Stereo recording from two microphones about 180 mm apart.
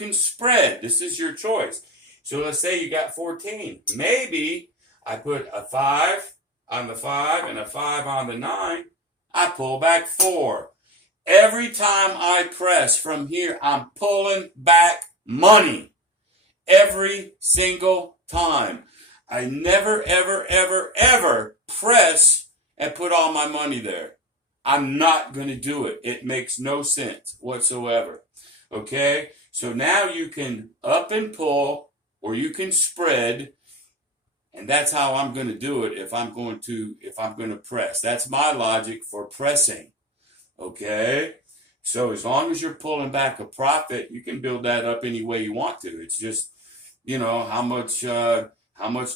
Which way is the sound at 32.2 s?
30° right (ahead or behind).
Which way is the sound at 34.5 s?
35° right (ahead or behind).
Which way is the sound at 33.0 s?
30° right (ahead or behind).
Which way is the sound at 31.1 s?
30° right (ahead or behind).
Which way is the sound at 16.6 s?
35° right (ahead or behind).